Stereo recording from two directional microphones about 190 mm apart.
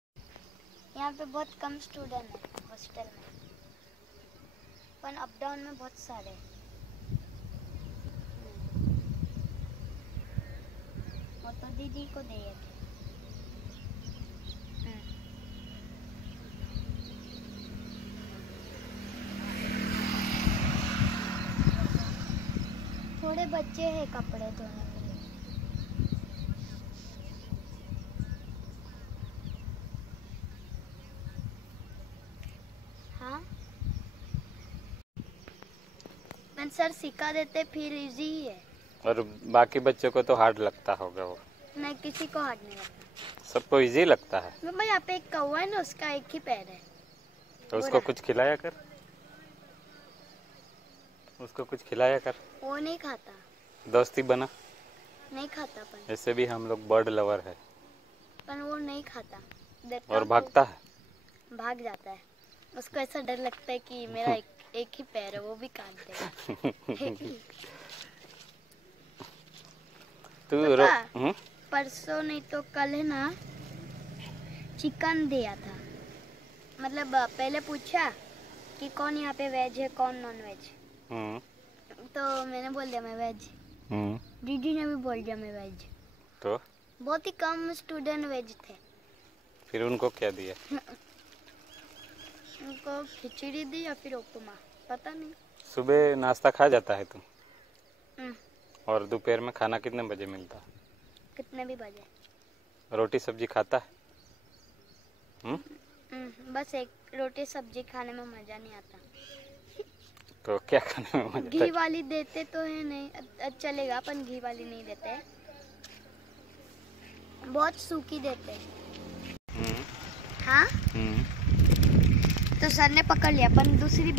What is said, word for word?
यहाँ पे बहुत कम स्टूडेंट हैं हॉस्टल में, पर अप डाउन में बहुत सारे। वो तो दीदी को दे थे। थोड़े बच्चे हैं कपड़े धोने के लिए। हाँ मैं सर सिखा देते फिर इजी ही है। और बाकी बच्चों को तो हार्ड लगता होगा वो? नहीं, किसी को हार्ड नहीं लगता, सबको इजी लगता है। मैं यहाँ पे एक कौवा है ना, उसका एक ही पैर है, तो उसको कुछ खिलाया कर, उसको कुछ खिलाया कर। वो नहीं खाता। दोस्ती बना। नहीं खाता पर। ऐसे भी हम लोग बर्ड लवर है। पर वो नहीं खाता। और भागता है? भाग जाता है, उसको ऐसा डर लगता है कि मेरा एक, एक ही पैर है, वो भी काट देगा। तू परसों नहीं तो कल है ना चिकन दिया था। मतलब पहले पूछा कि कौन यहाँ पे वेज है कौन नॉन वेज, तो मैंने बोल दिया मैं वेज। दीदी ने भी बोल दिया मैं वेज। तो बहुत ही कम स्टूडेंट वेज थे। फिर उनको क्या दिया? उनको खिचड़ी दी या फिर उपमा, पता नहीं। सुबह नाश्ता खा जाता है तुम? और दोपहर में खाना कितने बजे मिलता है? कितने भी बजे। रोटी सब्जी खाता है? हम्म बस एक रोटी सब्जी खाने में मजा नहीं आता। तो क्या खाने में मजा? घी वाली देते तो है नहीं चलेगा, अपन घी वाली नहीं देते, बहुत सूखी देते। हाँ तो सर ने पकड़ लिया, अपन दूसरी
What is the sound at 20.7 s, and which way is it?
Vehicle, 30° left (ahead or behind).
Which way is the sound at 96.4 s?
5° right (ahead or behind).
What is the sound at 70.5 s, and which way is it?
Speech, centre (ahead or behind).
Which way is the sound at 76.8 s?
Centre (ahead or behind).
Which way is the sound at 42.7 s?
20° right (ahead or behind).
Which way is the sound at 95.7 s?
15° right (ahead or behind).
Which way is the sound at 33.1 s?
Centre (ahead or behind).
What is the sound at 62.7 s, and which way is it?
Speech, centre (ahead or behind).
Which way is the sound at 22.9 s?
25° right (ahead or behind).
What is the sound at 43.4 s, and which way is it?
Speech, centre (ahead or behind).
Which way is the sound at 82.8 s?
Centre (ahead or behind).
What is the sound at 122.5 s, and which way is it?
Speech, 15° right (ahead or behind).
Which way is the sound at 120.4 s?
15° right (ahead or behind).